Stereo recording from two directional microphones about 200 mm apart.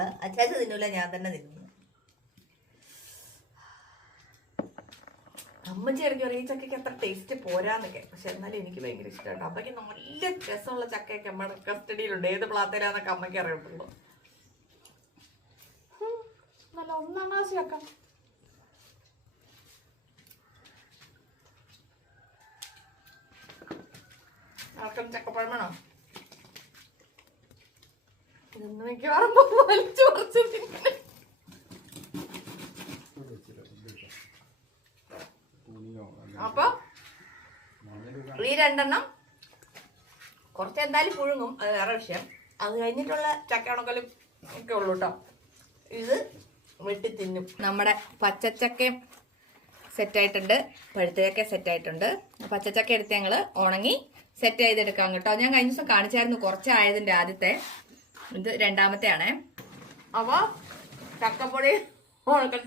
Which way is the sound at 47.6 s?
45° right (ahead or behind).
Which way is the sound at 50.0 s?
45° right (ahead or behind).